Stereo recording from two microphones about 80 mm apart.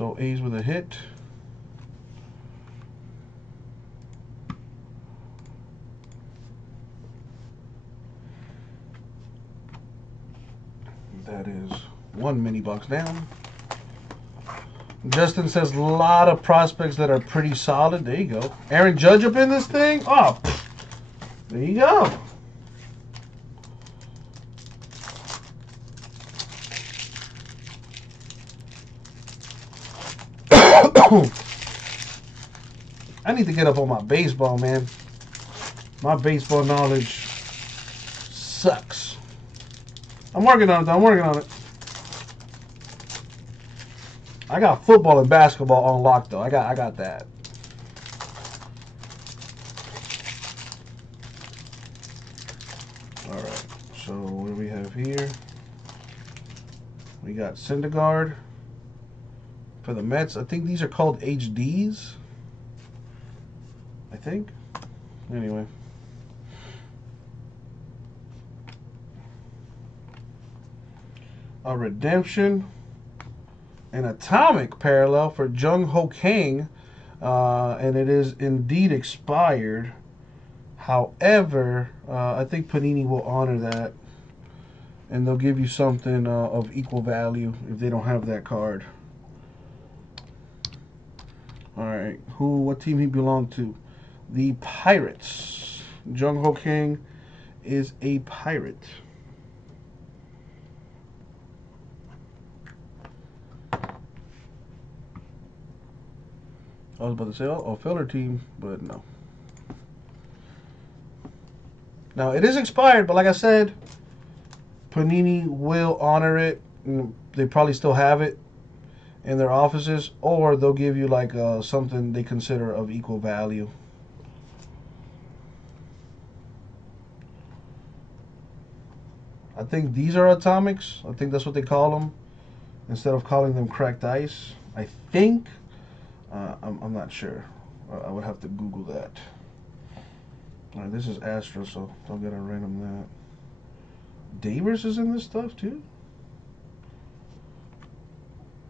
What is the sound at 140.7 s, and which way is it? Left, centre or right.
Speech, centre.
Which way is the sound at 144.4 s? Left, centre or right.
Centre.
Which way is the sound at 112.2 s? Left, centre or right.
Centre.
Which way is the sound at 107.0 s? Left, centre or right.
Right.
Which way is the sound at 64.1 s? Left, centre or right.
Centre.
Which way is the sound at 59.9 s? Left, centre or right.
Centre.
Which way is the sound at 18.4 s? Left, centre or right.
Centre.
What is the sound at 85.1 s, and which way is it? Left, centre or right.
Speech, right.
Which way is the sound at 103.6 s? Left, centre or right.
Centre.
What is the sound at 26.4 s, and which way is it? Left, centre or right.
Crumpling, centre.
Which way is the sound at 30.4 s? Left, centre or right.
Centre.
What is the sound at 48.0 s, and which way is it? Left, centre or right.
Typing, centre.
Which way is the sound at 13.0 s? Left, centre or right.
Centre.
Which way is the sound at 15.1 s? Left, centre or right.
Centre.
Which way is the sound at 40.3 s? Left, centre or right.
Centre.